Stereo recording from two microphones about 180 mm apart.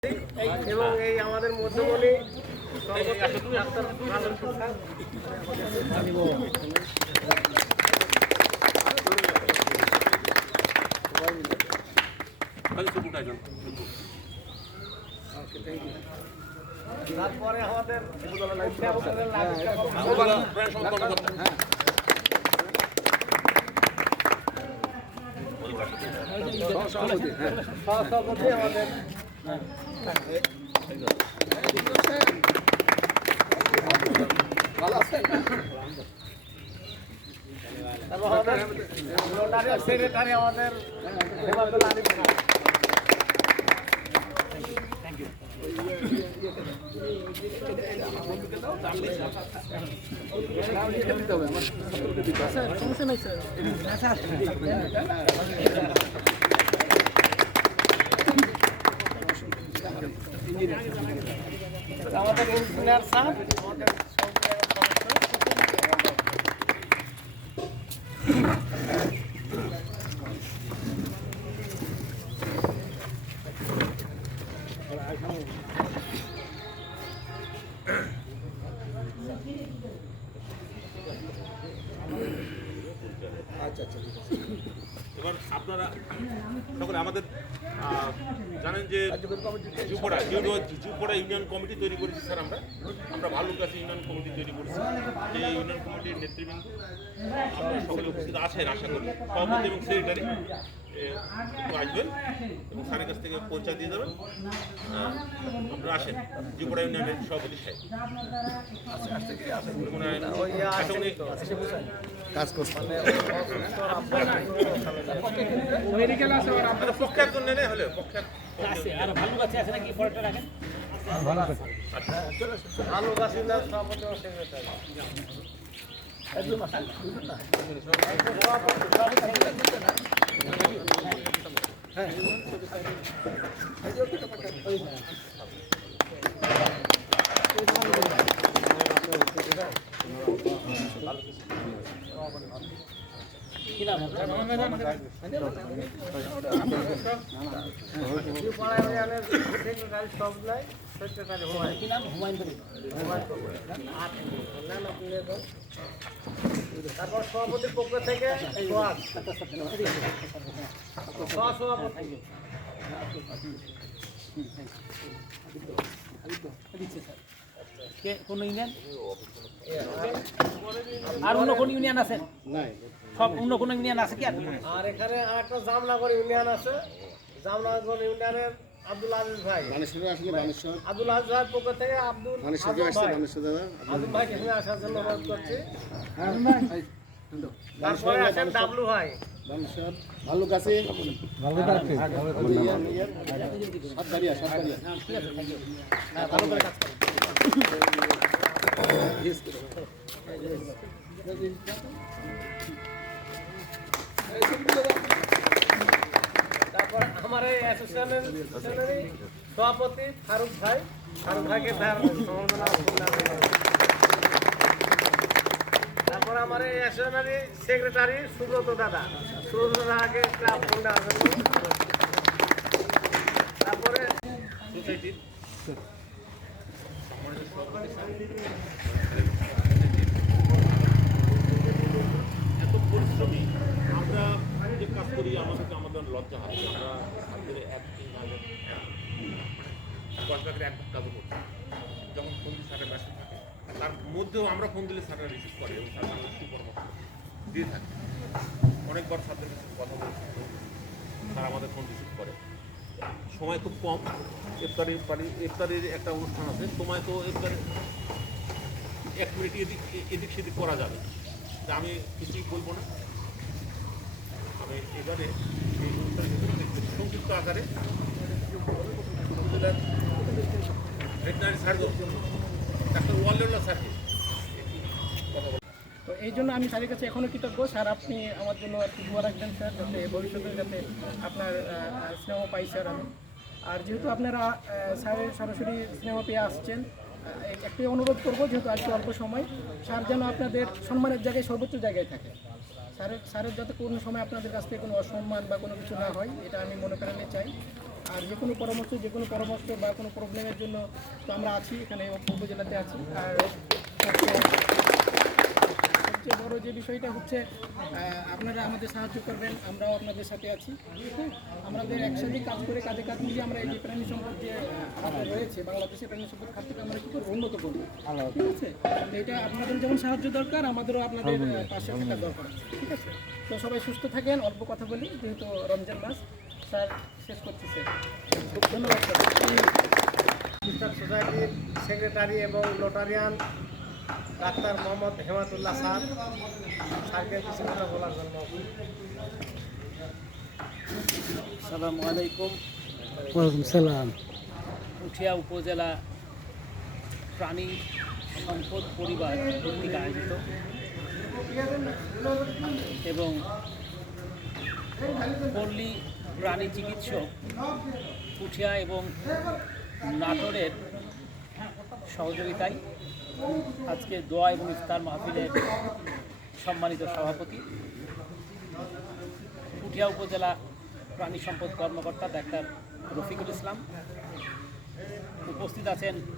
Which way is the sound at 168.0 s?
15° left (ahead or behind).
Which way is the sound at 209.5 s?
25° right (ahead or behind).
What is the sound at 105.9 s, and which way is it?
A man's voice, 20° right (ahead or behind).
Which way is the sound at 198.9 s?
50° left (ahead or behind).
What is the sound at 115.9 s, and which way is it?
Speech, 50° right (ahead or behind).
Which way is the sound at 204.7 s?
55° right (ahead or behind).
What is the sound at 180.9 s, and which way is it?
A man's voice, 25° right (ahead or behind).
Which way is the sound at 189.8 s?
30° right (ahead or behind).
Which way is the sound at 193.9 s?
30° right (ahead or behind).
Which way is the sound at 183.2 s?
60° right (ahead or behind).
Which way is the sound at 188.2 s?
10° right (ahead or behind).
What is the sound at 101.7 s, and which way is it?
A man's voice, 30° right (ahead or behind).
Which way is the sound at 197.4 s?
55° right (ahead or behind).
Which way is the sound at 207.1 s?
30° right (ahead or behind).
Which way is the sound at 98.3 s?
35° right (ahead or behind).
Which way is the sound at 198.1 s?
50° right (ahead or behind).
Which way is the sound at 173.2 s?
5° left (ahead or behind).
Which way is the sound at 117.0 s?
5° left (ahead or behind).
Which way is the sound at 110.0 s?
Centre (ahead or behind).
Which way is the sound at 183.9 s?
30° right (ahead or behind).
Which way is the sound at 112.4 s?
Centre (ahead or behind).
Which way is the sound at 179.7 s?
55° right (ahead or behind).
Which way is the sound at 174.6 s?
30° right (ahead or behind).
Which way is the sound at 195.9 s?
50° right (ahead or behind).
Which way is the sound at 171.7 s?
10° left (ahead or behind).